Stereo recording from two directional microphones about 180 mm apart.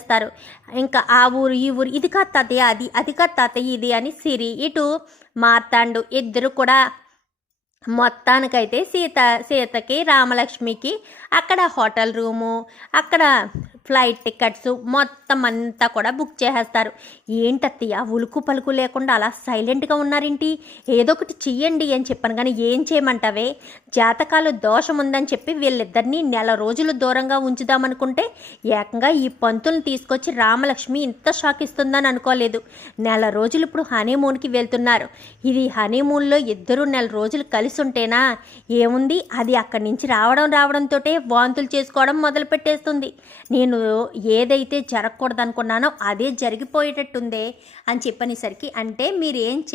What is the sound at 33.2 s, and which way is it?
A woman's voice, 10° left (ahead or behind).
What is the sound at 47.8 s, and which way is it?
A woman's voice, 35° left (ahead or behind).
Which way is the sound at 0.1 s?
10° left (ahead or behind).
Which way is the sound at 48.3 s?
15° left (ahead or behind).